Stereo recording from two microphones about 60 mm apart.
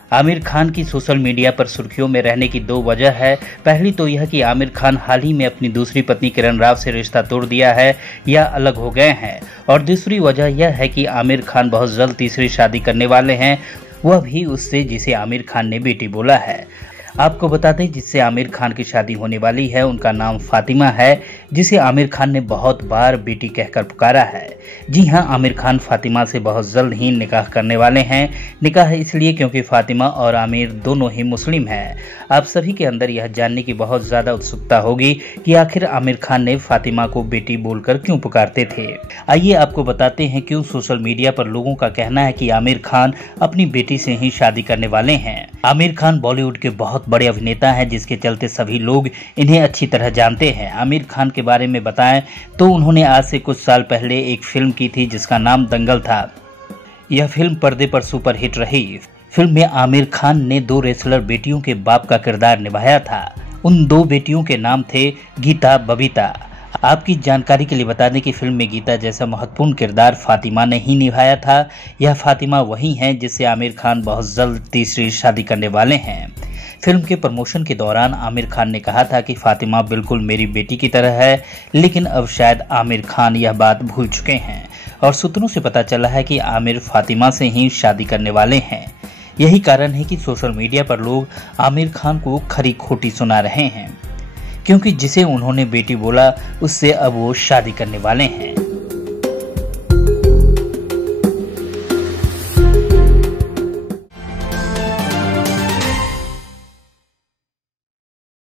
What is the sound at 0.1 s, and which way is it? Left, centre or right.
Speech, left.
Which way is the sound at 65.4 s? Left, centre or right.
Left.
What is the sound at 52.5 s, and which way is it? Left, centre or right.
Speech, left.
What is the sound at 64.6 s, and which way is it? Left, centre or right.
Speech, left.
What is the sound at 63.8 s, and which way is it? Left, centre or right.
Speech, left.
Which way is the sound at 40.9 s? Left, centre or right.
Left.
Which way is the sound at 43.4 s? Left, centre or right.
Left.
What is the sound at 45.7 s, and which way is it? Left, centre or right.
Speech, left.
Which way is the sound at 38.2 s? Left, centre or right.
Left.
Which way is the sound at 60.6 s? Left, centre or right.
Left.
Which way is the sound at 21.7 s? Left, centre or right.
Left.